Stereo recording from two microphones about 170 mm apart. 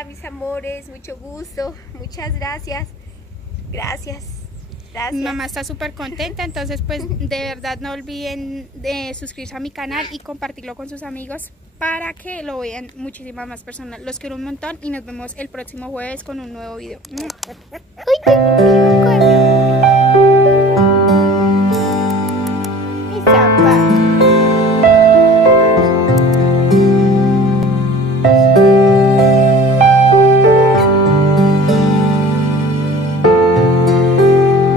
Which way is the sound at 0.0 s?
10° left (ahead or behind).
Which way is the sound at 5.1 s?
Centre (ahead or behind).